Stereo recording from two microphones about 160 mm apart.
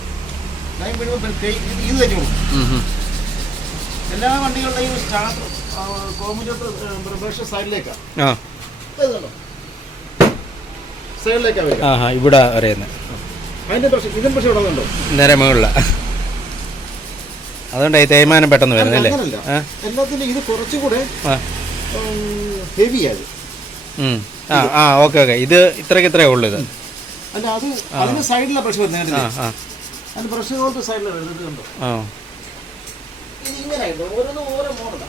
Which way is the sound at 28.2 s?
50° left (ahead or behind).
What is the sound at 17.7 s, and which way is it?
Speech, 15° left (ahead or behind).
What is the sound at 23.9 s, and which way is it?
Speech, 10° left (ahead or behind).